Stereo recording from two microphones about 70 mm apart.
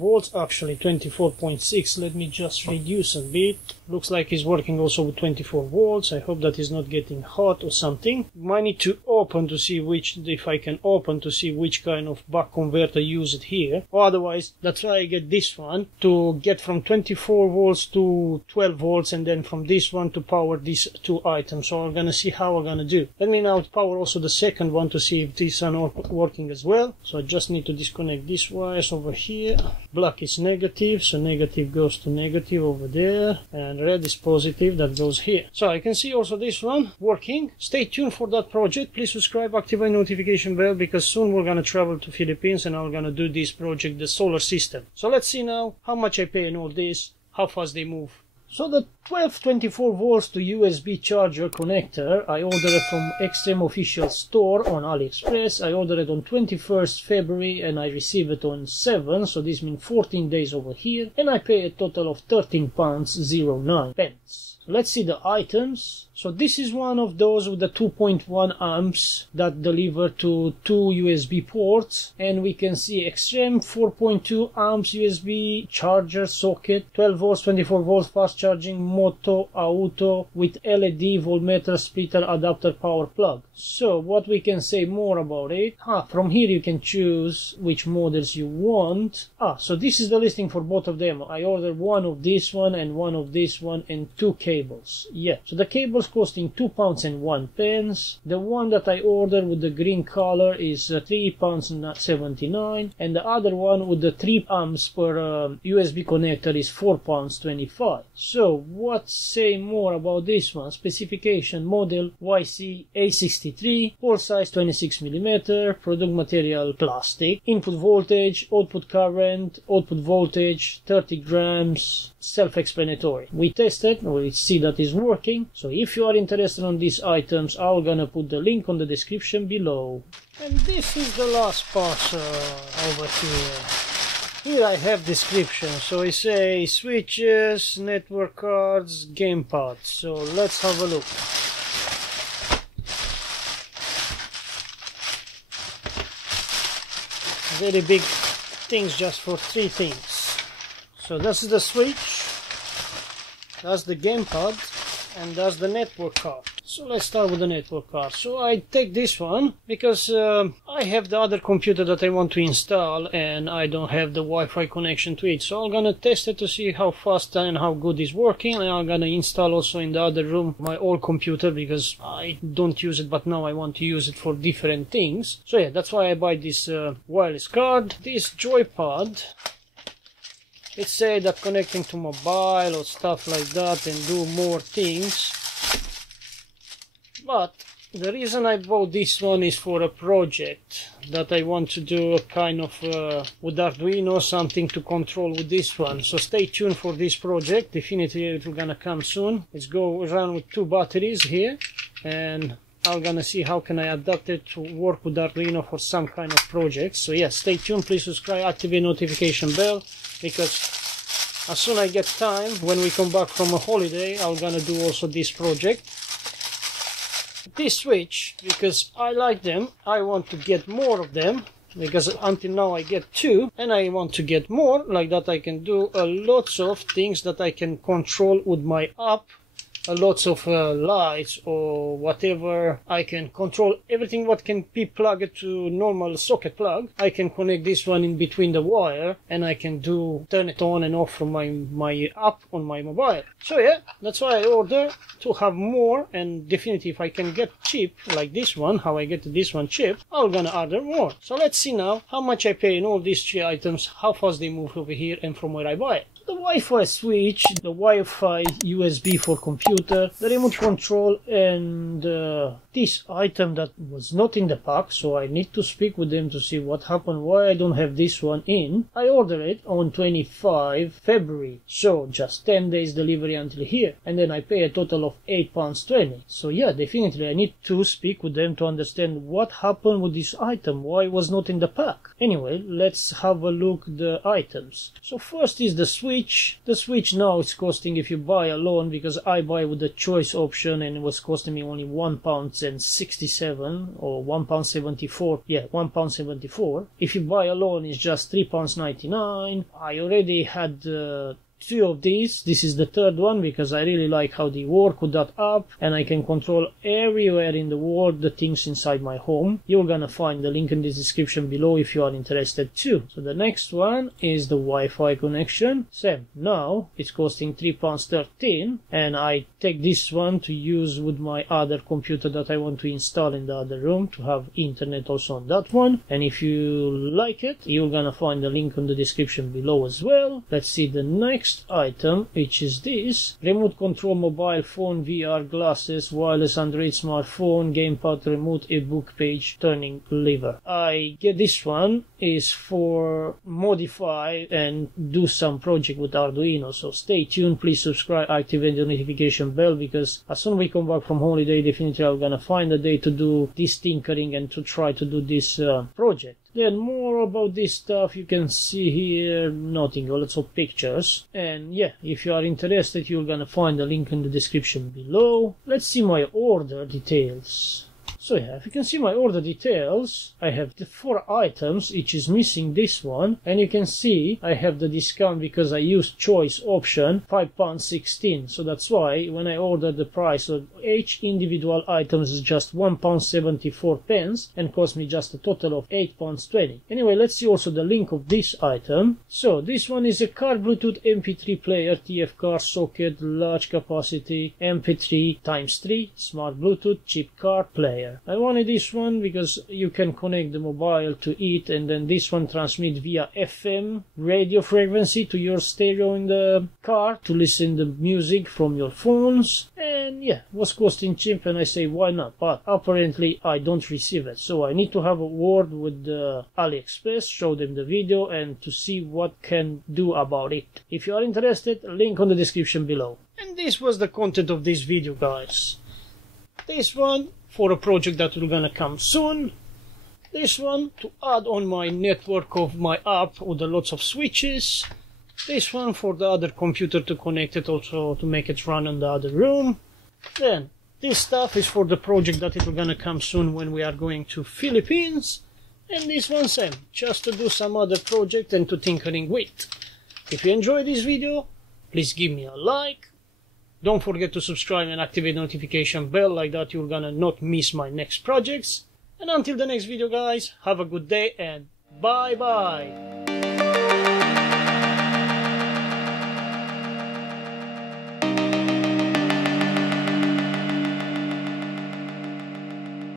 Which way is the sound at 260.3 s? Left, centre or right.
Centre.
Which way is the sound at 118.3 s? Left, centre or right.
Left.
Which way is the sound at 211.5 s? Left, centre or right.
Centre.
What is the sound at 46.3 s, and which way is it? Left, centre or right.
Speech, left.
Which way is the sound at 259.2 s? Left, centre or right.
Left.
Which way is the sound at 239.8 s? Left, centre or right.
Right.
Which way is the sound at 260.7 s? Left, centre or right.
Left.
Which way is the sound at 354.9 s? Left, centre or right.
Left.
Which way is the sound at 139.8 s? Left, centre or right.
Left.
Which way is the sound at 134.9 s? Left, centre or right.
Left.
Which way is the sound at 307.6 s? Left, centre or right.
Left.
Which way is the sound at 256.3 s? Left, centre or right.
Left.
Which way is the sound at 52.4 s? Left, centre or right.
Centre.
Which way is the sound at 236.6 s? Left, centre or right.
Right.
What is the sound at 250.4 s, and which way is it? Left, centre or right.
Speech, centre.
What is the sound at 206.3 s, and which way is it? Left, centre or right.
Speech, right.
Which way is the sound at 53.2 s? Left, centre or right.
Left.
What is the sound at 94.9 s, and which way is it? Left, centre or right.
Speech, left.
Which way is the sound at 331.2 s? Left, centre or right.
Left.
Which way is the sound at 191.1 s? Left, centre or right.
Centre.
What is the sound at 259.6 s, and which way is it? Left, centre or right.
Speech, centre.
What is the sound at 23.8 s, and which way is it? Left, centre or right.
Speech, left.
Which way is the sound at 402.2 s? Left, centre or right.
Left.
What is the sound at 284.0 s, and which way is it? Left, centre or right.
Speech, left.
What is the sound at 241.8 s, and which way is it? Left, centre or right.
Speech, right.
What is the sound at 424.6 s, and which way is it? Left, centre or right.
Speech, left.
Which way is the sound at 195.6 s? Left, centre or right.
Right.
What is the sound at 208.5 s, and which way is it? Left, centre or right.
Speech, centre.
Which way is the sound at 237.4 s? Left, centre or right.
Right.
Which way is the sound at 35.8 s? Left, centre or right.
Centre.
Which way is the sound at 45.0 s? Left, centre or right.
Left.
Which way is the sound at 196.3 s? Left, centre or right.
Right.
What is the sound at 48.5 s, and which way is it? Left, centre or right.
Speech, left.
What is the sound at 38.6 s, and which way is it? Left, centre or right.
Speech, left.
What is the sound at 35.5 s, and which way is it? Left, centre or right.
Speech, centre.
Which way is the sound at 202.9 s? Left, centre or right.
Right.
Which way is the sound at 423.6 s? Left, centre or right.
Centre.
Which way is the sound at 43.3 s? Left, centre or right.
Centre.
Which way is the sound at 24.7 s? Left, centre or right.
Left.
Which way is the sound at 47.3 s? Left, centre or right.
Centre.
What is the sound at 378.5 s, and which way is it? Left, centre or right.
Speech, left.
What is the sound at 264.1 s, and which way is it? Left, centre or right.
Speech, left.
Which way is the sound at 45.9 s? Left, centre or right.
Left.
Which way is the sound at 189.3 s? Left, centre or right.
Right.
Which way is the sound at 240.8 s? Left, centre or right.
Right.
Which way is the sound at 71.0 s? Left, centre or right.
Left.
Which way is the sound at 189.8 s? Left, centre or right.
Right.